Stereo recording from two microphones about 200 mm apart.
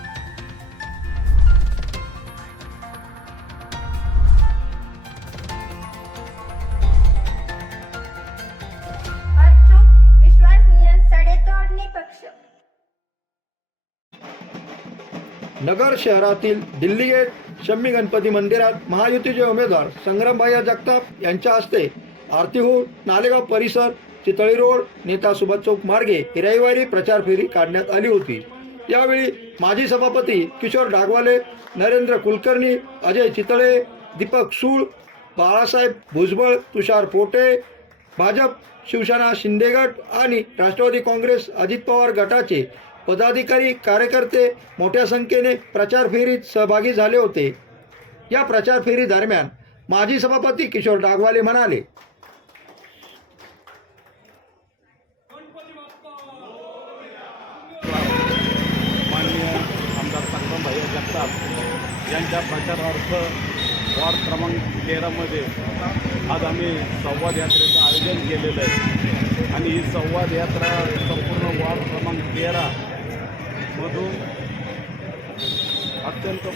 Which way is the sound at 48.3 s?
30° right (ahead or behind).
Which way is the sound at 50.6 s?
25° right (ahead or behind).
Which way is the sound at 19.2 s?
35° right (ahead or behind).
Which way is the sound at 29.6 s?
30° right (ahead or behind).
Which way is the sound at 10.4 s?
15° right (ahead or behind).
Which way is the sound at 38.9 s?
30° right (ahead or behind).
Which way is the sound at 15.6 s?
30° right (ahead or behind).